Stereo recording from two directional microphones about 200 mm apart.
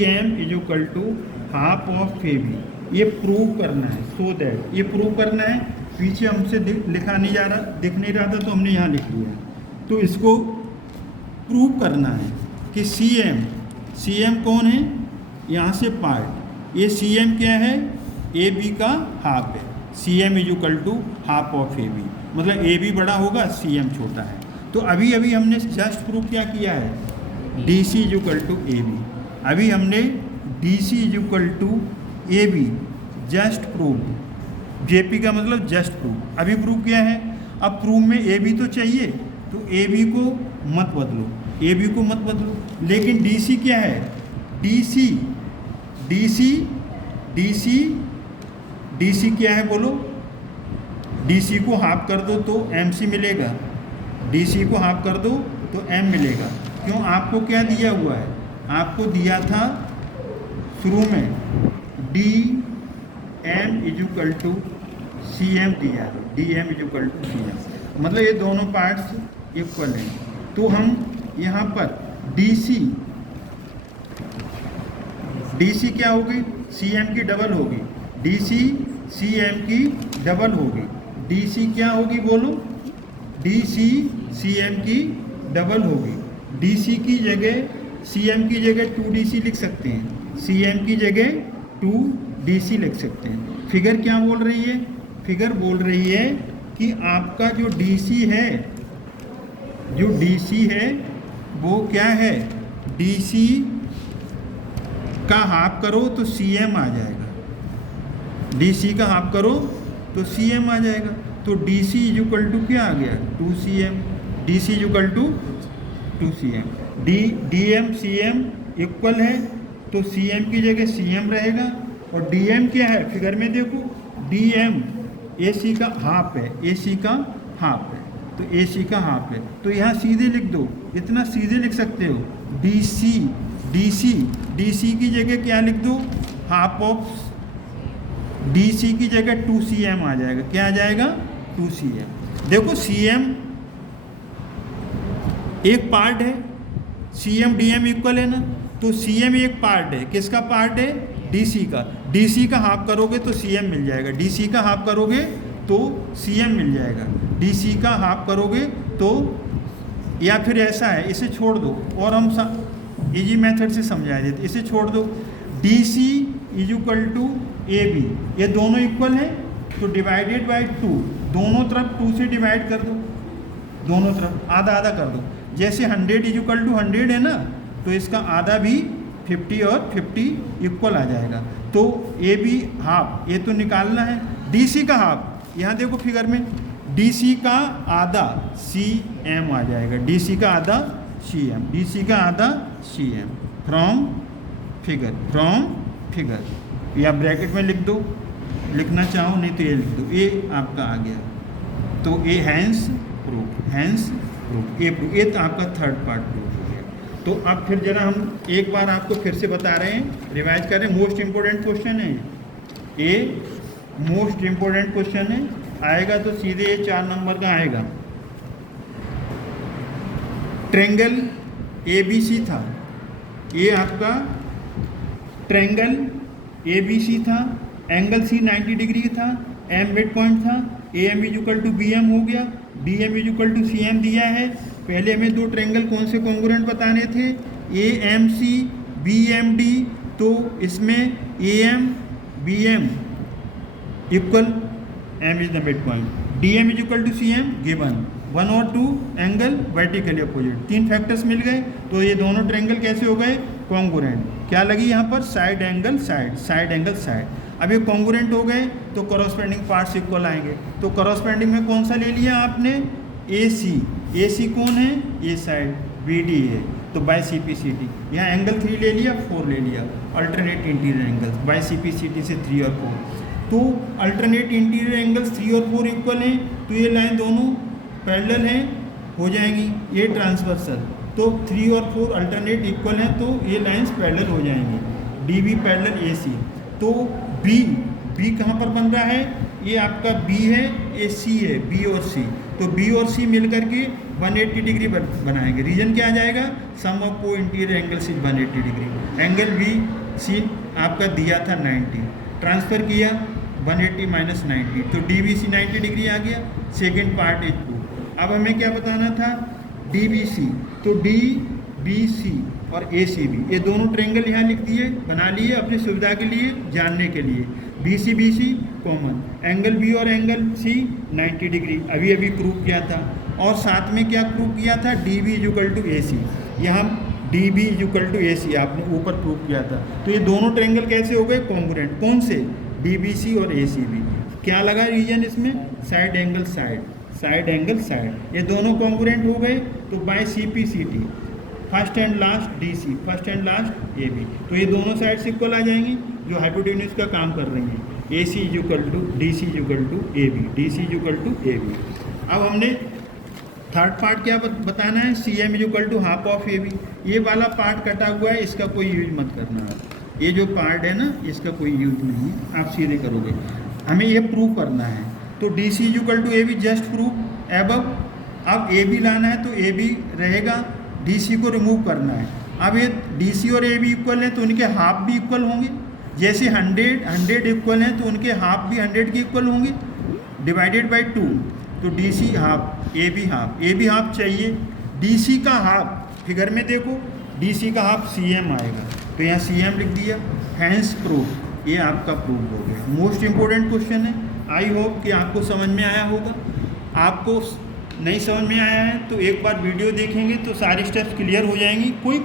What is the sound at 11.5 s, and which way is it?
A man's voice, 40° right (ahead or behind).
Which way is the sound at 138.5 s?
60° right (ahead or behind).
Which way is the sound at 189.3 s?
45° right (ahead or behind).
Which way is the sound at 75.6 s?
60° right (ahead or behind).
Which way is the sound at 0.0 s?
55° right (ahead or behind).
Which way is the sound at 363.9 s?
65° right (ahead or behind).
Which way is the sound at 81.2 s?
70° right (ahead or behind).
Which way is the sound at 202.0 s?
60° right (ahead or behind).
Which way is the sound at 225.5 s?
50° right (ahead or behind).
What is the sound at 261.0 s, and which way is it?
A man's voice, 55° right (ahead or behind).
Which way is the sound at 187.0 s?
40° right (ahead or behind).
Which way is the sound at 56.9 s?
55° right (ahead or behind).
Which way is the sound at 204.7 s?
60° right (ahead or behind).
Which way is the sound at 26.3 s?
30° right (ahead or behind).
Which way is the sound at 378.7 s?
65° right (ahead or behind).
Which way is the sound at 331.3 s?
55° right (ahead or behind).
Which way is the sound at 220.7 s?
60° right (ahead or behind).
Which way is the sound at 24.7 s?
60° right (ahead or behind).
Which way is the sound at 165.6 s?
60° right (ahead or behind).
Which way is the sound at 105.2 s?
65° right (ahead or behind).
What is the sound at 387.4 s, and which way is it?
A man's voice, 40° right (ahead or behind).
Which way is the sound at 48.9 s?
50° right (ahead or behind).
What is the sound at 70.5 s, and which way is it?
Speech, 65° right (ahead or behind).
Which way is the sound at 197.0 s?
55° right (ahead or behind).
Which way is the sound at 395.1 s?
65° right (ahead or behind).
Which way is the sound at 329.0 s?
25° right (ahead or behind).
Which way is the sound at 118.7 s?
50° right (ahead or behind).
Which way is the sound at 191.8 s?
55° right (ahead or behind).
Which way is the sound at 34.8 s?
55° right (ahead or behind).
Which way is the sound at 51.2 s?
50° right (ahead or behind).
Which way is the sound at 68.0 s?
60° right (ahead or behind).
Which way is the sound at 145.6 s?
45° right (ahead or behind).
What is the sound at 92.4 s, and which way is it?
A man's voice, 65° right (ahead or behind).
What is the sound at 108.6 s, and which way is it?
A man's voice, 65° right (ahead or behind).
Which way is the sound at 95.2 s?
65° right (ahead or behind).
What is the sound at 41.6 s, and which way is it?
A man's voice, 45° right (ahead or behind).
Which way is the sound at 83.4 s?
60° right (ahead or behind).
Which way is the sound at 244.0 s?
60° right (ahead or behind).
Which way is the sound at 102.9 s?
45° right (ahead or behind).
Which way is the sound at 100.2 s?
65° right (ahead or behind).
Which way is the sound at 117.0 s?
50° right (ahead or behind).